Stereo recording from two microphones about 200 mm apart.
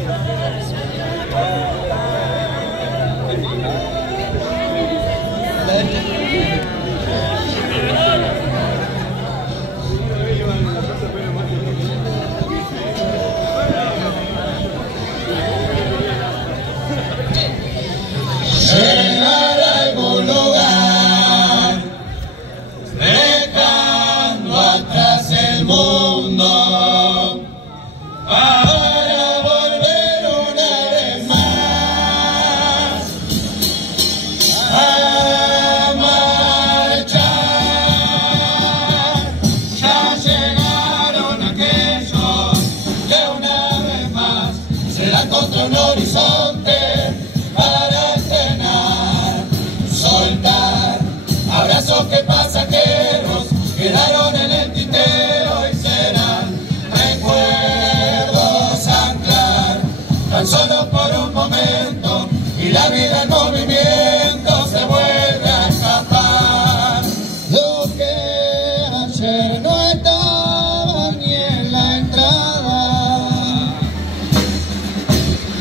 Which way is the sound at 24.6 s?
30° right (ahead or behind).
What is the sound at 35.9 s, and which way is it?
Chant, 65° right (ahead or behind).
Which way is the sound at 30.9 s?
60° right (ahead or behind).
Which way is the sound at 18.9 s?
65° right (ahead or behind).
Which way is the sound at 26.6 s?
65° right (ahead or behind).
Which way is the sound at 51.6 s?
60° right (ahead or behind).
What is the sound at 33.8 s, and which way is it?
Music, 65° right (ahead or behind).